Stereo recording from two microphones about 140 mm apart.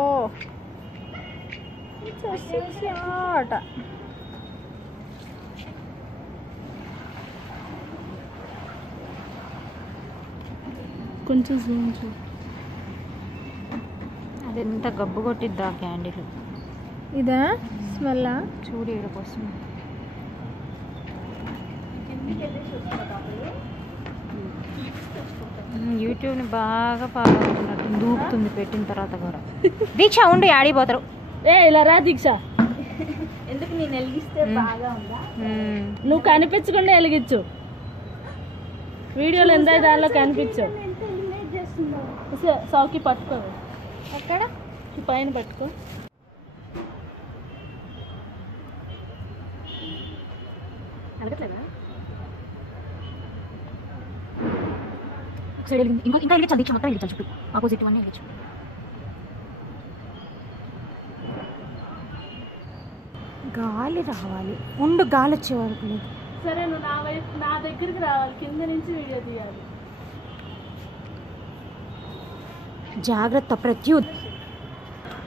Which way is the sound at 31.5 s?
45° right (ahead or behind).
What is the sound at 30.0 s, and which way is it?
A woman's voice, 10° left (ahead or behind).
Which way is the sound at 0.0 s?
5° left (ahead or behind).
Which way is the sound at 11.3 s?
55° right (ahead or behind).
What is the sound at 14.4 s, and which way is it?
Speech, centre (ahead or behind).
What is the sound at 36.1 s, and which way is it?
A woman's voice, 45° right (ahead or behind).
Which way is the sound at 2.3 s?
10° left (ahead or behind).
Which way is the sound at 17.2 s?
15° right (ahead or behind).